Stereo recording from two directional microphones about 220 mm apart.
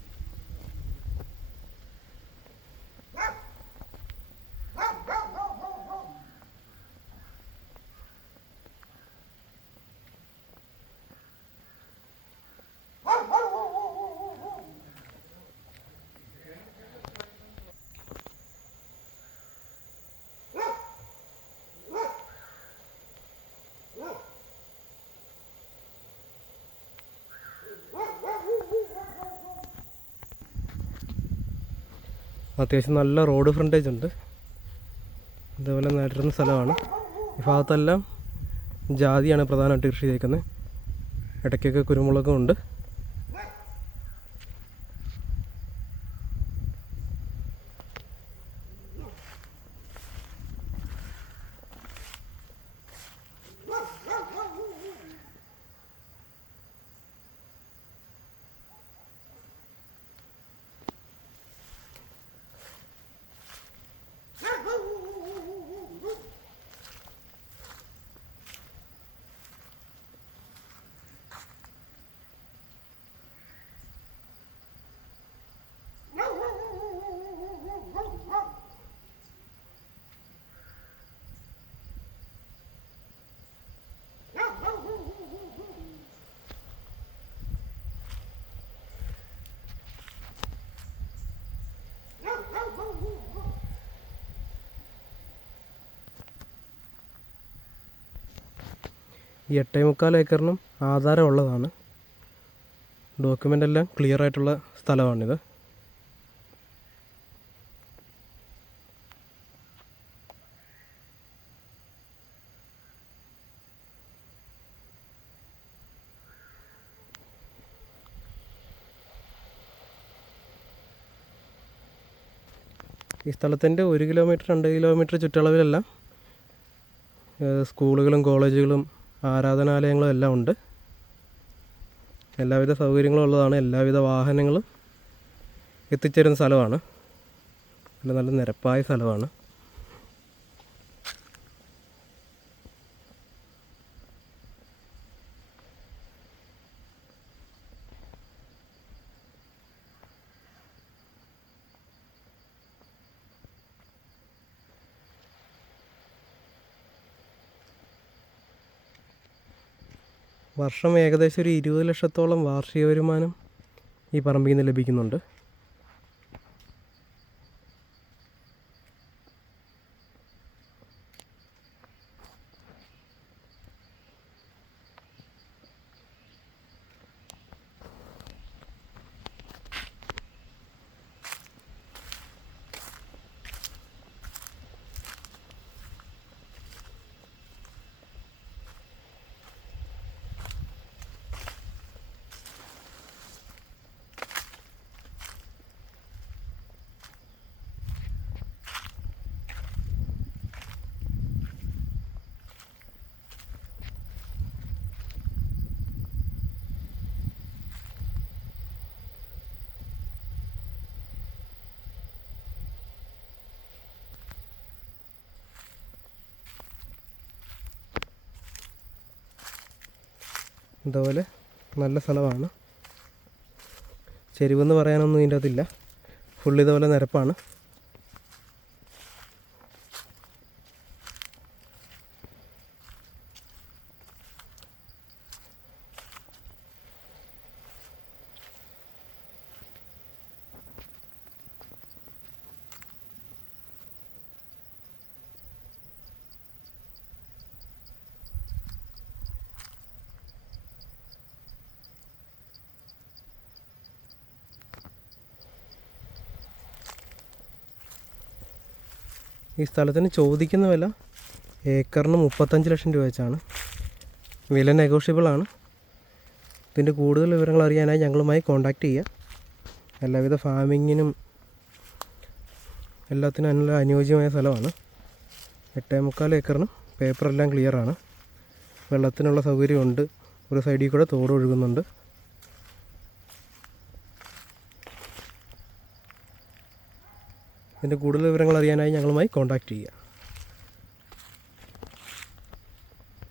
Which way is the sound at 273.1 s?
5° right (ahead or behind).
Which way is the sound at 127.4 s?
Centre (ahead or behind).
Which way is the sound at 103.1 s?
10° left (ahead or behind).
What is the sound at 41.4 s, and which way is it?
Speech, 10° right (ahead or behind).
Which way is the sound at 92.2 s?
30° right (ahead or behind).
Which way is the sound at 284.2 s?
5° right (ahead or behind).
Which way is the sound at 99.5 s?
10° left (ahead or behind).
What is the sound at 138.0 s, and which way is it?
Speech, centre (ahead or behind).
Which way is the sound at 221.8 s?
5° right (ahead or behind).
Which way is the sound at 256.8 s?
Centre (ahead or behind).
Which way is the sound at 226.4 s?
5° right (ahead or behind).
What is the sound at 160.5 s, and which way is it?
A man's voice, centre (ahead or behind).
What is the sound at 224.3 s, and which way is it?
Speech, 5° right (ahead or behind).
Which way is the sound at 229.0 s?
Centre (ahead or behind).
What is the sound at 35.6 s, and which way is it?
Speech, centre (ahead or behind).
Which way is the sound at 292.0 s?
Centre (ahead or behind).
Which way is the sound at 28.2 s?
30° left (ahead or behind).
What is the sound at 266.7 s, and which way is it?
Speech, 5° left (ahead or behind).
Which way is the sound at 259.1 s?
Centre (ahead or behind).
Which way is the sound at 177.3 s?
25° right (ahead or behind).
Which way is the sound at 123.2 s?
Centre (ahead or behind).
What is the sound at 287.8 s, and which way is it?
Speech, 10° right (ahead or behind).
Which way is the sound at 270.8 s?
10° right (ahead or behind).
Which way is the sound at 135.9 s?
Centre (ahead or behind).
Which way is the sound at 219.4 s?
5° right (ahead or behind).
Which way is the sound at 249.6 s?
5° left (ahead or behind).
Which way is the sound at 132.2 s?
Centre (ahead or behind).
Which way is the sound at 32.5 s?
5° left (ahead or behind).